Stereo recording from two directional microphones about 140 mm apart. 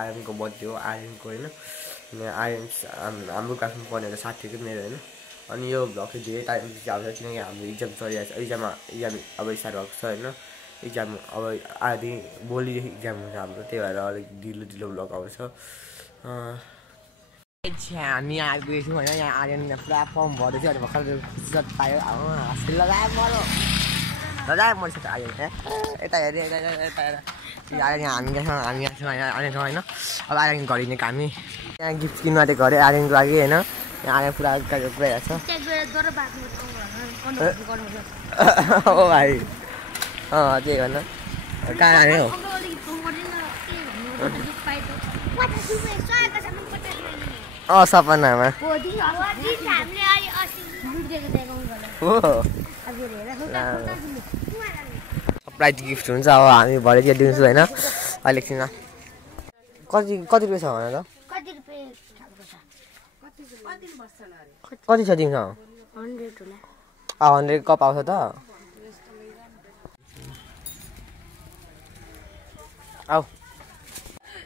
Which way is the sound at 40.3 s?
35° right (ahead or behind).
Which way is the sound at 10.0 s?
15° right (ahead or behind).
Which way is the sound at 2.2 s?
15° right (ahead or behind).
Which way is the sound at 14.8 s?
Centre (ahead or behind).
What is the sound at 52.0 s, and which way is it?
Speech, 30° right (ahead or behind).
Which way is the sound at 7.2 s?
10° right (ahead or behind).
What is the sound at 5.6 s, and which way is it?
Speech, 20° right (ahead or behind).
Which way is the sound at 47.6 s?
30° right (ahead or behind).